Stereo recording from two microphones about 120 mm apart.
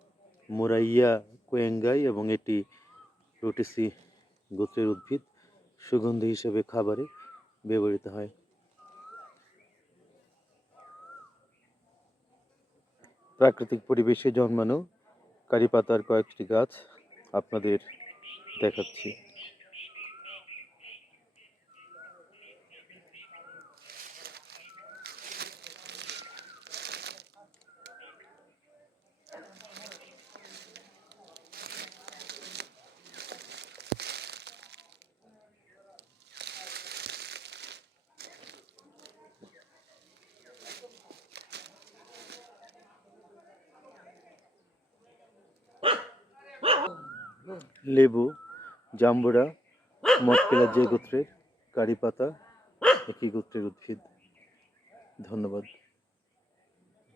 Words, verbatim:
মোরাইয়া কোয়েঙ্গাই এবং এটি রুটিসি গোত্রের উদ্ভিদ। সুগন্ধি হিসেবে খাবারে ব্যবহৃত হয়। প্রাকৃতিক পরিবেশে জন্মানো কারি পাতার কয়েকটি গাছ আপনাদের দেখাচ্ছি। লেবু, জাম্বুরা মটকেলা যে গোত্রের, কারি পাতা একই গোত্রের উদ্ভিদ। ধন্যবাদ।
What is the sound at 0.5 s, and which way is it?
Speech, 20° left (ahead or behind).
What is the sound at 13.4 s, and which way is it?
Speech, 20° left (ahead or behind).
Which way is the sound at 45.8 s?
50° right (ahead or behind).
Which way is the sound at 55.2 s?
20° left (ahead or behind).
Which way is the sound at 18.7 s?
50° left (ahead or behind).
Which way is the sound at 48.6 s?
15° left (ahead or behind).